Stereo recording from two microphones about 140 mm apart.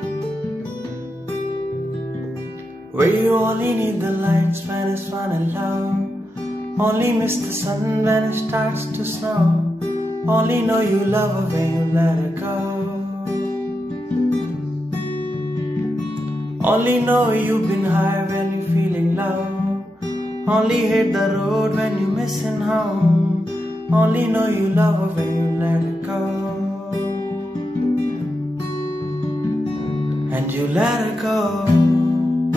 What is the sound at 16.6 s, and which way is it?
Music, 15° right (ahead or behind).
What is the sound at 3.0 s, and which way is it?
Music, 15° right (ahead or behind).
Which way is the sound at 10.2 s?
15° right (ahead or behind).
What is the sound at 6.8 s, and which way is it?
Music, 15° right (ahead or behind).